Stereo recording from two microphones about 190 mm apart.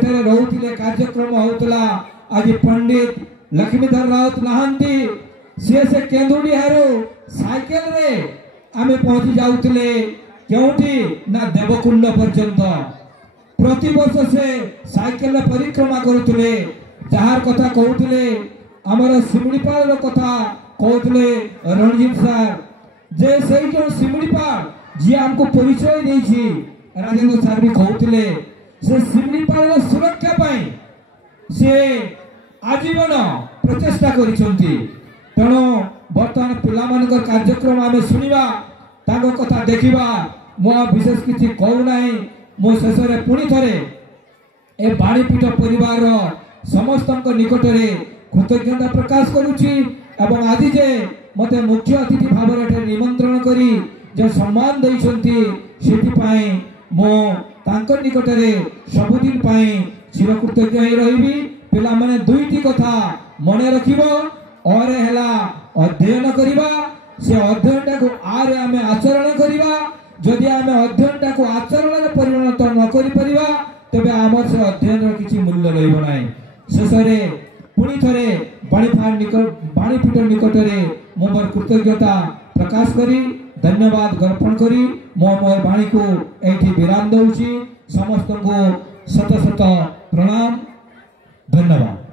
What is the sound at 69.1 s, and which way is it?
A man's voice, 70° right (ahead or behind).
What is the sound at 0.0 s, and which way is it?
A man's voice, 70° right (ahead or behind).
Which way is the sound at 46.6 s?
70° right (ahead or behind).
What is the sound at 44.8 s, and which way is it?
A man's voice, 70° right (ahead or behind).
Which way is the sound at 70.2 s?
70° right (ahead or behind).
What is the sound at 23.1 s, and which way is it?
A man's voice, 70° right (ahead or behind).